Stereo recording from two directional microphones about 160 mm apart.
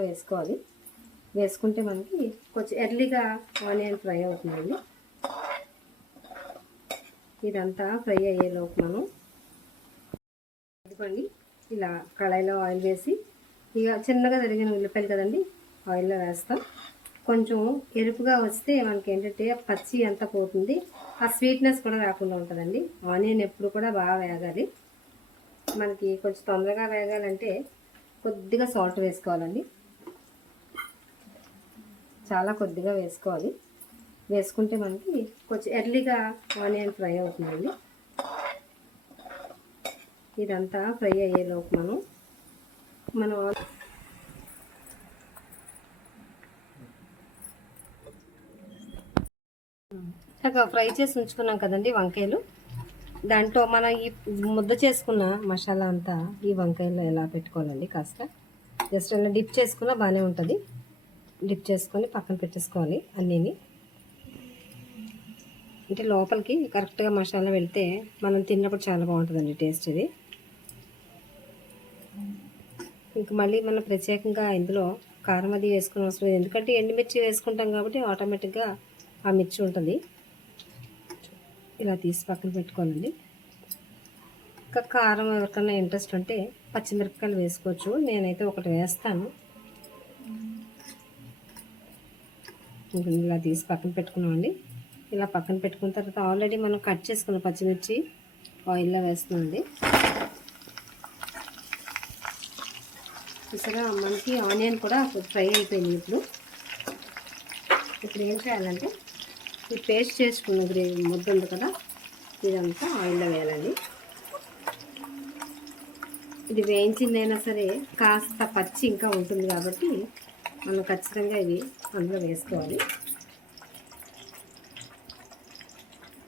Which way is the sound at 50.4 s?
40° left (ahead or behind).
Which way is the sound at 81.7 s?
35° left (ahead or behind).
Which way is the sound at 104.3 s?
60° left (ahead or behind).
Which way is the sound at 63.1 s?
35° left (ahead or behind).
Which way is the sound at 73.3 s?
45° left (ahead or behind).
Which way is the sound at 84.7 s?
30° left (ahead or behind).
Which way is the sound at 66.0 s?
45° left (ahead or behind).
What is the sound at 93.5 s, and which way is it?
A woman's voice, 35° left (ahead or behind).